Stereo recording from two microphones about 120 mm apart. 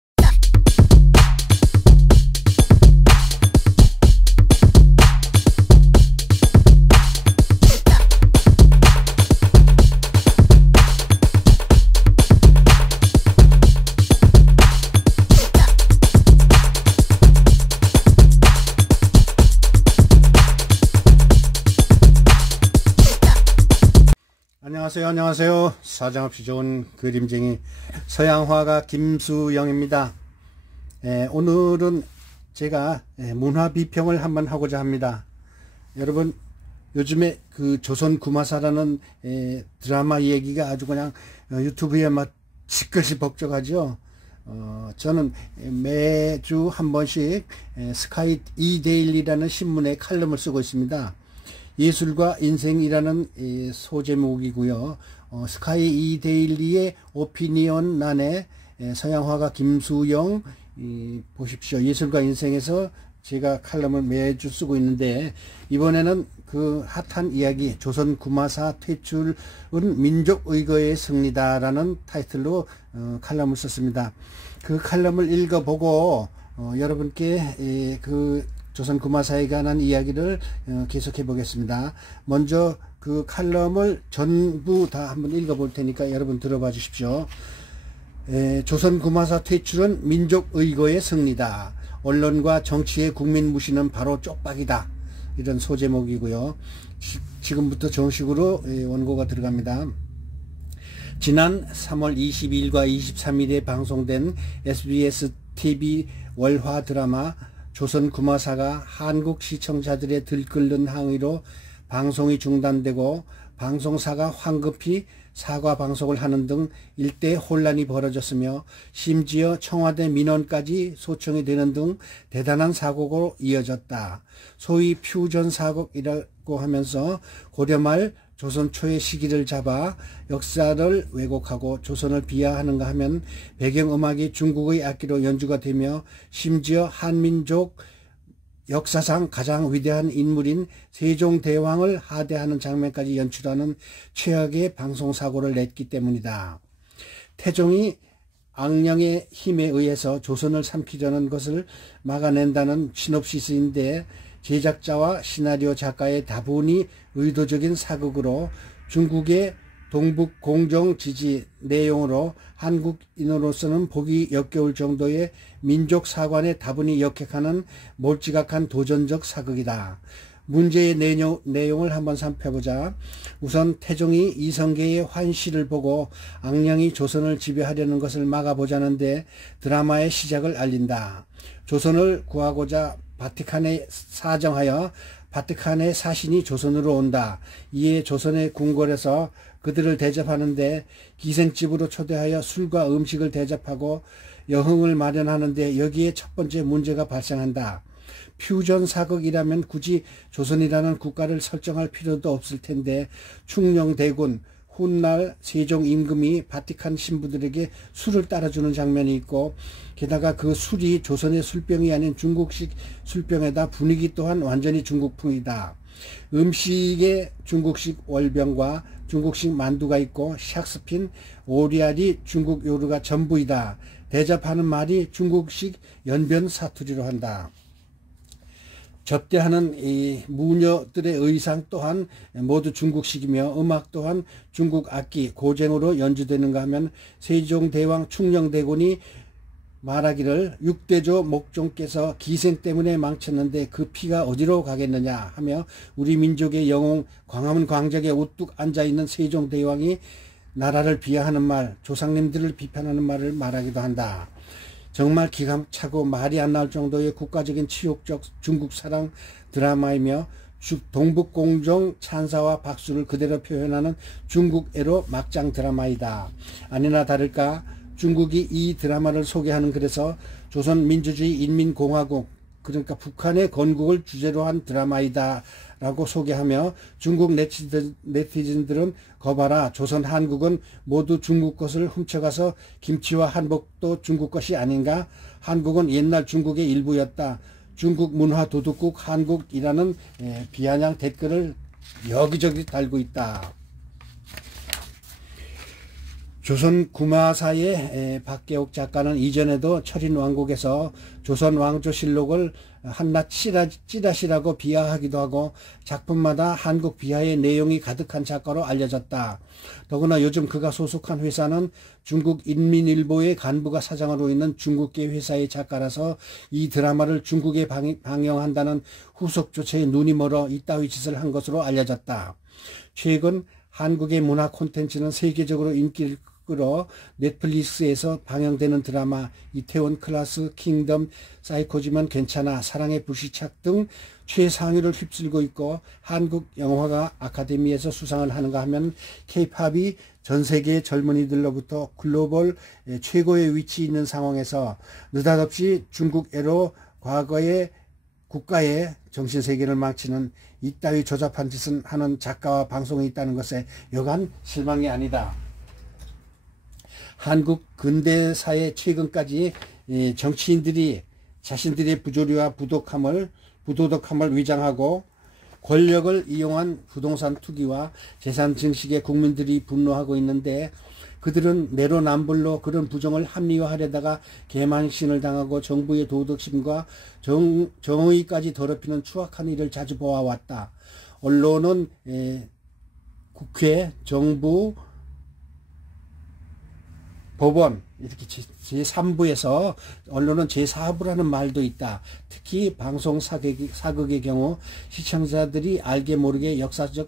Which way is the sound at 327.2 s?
55° right (ahead or behind).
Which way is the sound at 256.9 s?
55° right (ahead or behind).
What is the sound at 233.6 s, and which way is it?
Speech, 55° right (ahead or behind).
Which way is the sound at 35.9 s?
40° right (ahead or behind).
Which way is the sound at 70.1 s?
35° right (ahead or behind).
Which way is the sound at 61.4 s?
40° right (ahead or behind).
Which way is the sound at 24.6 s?
35° right (ahead or behind).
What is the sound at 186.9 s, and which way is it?
Speech, 50° right (ahead or behind).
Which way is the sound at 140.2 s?
45° right (ahead or behind).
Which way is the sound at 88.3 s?
40° right (ahead or behind).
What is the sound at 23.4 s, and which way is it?
Music, centre (ahead or behind).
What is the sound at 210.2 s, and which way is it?
Speech, 50° right (ahead or behind).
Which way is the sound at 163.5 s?
50° right (ahead or behind).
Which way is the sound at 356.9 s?
40° right (ahead or behind).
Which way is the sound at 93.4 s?
40° right (ahead or behind).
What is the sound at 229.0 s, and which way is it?
Speech, 50° right (ahead or behind).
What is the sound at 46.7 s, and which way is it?
Speech, 35° right (ahead or behind).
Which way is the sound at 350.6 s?
25° right (ahead or behind).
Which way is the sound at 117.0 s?
45° right (ahead or behind).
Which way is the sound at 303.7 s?
50° right (ahead or behind).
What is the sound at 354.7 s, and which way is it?
Speech, 45° right (ahead or behind).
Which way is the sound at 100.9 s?
45° right (ahead or behind).